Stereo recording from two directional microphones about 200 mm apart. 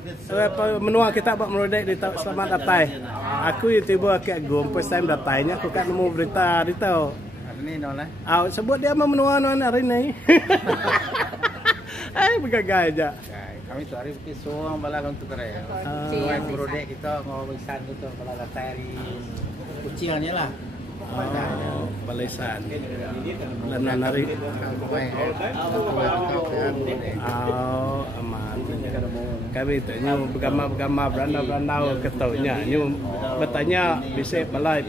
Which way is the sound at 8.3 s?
10° left (ahead or behind).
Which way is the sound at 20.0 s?
30° left (ahead or behind).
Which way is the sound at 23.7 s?
10° left (ahead or behind).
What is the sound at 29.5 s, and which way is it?
A man's voice, 10° left (ahead or behind).